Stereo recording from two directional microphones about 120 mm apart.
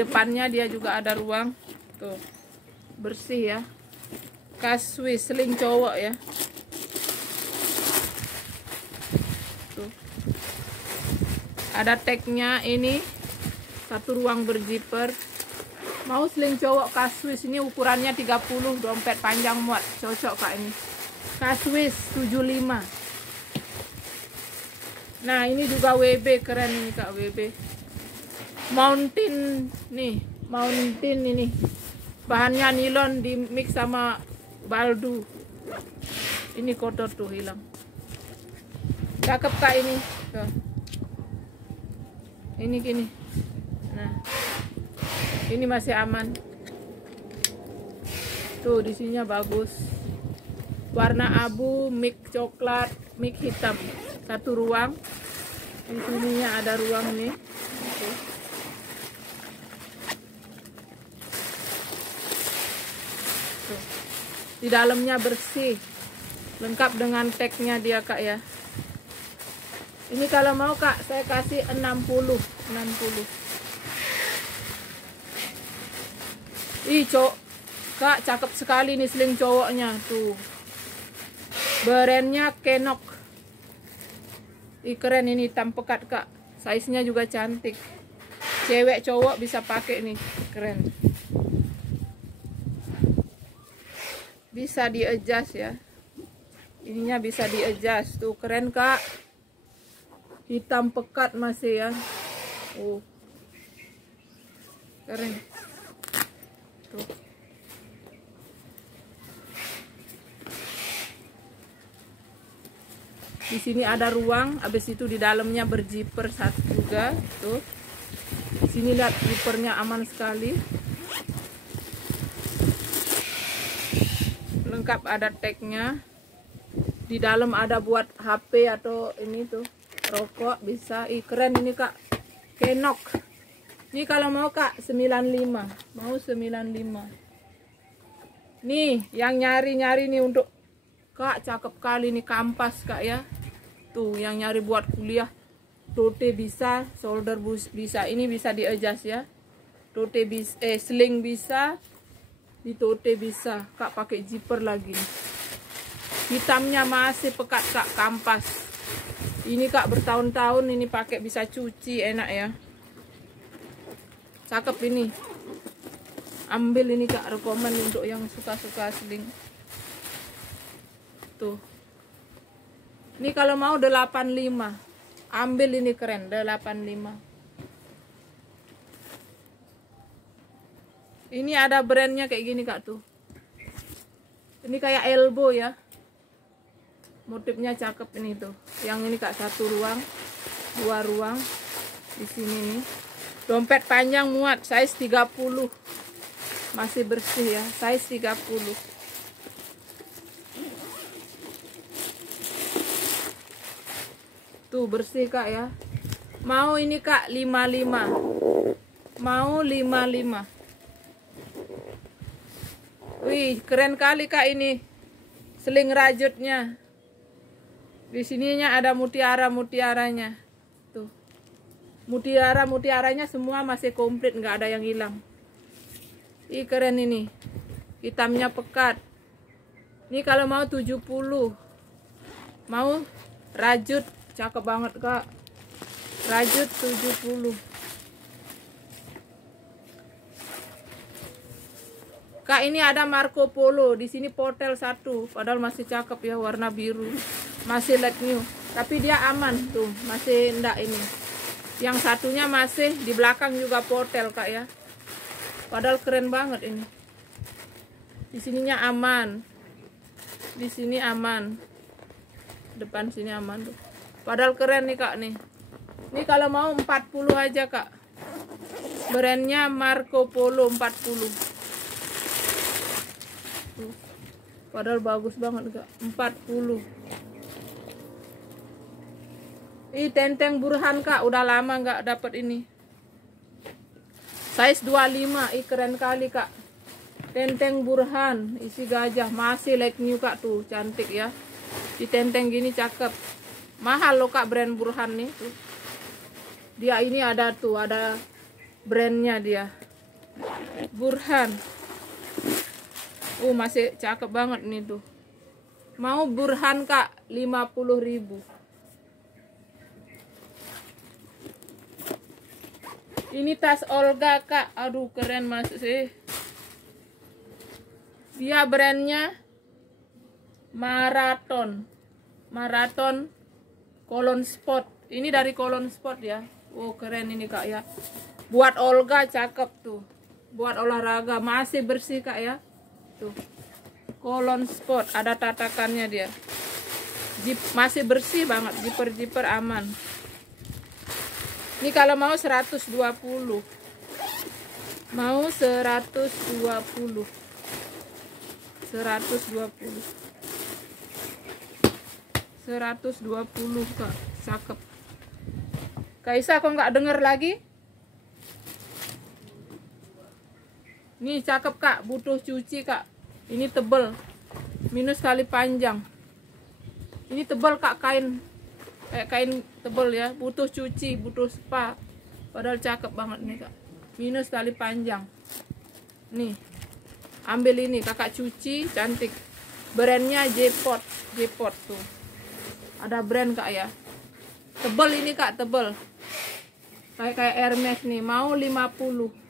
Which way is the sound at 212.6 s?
30° left (ahead or behind).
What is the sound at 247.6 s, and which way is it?
Speech, centre (ahead or behind).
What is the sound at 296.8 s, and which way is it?
A woman's voice, 20° right (ahead or behind).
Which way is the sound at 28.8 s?
10° right (ahead or behind).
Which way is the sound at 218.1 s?
5° right (ahead or behind).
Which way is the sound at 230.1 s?
15° right (ahead or behind).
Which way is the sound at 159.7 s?
15° right (ahead or behind).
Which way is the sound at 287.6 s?
20° right (ahead or behind).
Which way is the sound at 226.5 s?
10° right (ahead or behind).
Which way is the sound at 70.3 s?
15° right (ahead or behind).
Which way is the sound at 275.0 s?
15° right (ahead or behind).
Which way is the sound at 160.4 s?
15° right (ahead or behind).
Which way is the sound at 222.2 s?
20° right (ahead or behind).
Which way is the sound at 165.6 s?
30° left (ahead or behind).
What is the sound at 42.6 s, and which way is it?
A woman's voice, 10° right (ahead or behind).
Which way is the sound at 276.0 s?
5° left (ahead or behind).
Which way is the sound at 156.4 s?
15° right (ahead or behind).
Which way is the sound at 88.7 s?
5° right (ahead or behind).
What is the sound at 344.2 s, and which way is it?
Zipper, 30° left (ahead or behind).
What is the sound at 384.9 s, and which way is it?
Speech, 10° right (ahead or behind).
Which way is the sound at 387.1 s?
15° right (ahead or behind).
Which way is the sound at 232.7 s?
10° right (ahead or behind).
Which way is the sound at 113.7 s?
20° right (ahead or behind).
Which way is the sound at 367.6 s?
15° right (ahead or behind).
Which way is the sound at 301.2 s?
Centre (ahead or behind).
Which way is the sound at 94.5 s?
5° right (ahead or behind).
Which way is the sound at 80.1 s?
15° left (ahead or behind).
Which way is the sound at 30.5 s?
20° right (ahead or behind).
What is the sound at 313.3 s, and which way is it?
A woman's voice, 15° right (ahead or behind).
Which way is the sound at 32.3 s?
10° right (ahead or behind).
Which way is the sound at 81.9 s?
10° right (ahead or behind).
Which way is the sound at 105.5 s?
20° left (ahead or behind).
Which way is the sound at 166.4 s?
10° right (ahead or behind).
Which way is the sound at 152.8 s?
15° right (ahead or behind).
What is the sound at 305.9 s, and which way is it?
A woman's voice, 15° right (ahead or behind).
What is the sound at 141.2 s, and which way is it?
Speech, 15° right (ahead or behind).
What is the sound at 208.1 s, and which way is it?
Speech, 25° left (ahead or behind).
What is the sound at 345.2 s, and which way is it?
Speech, 5° right (ahead or behind).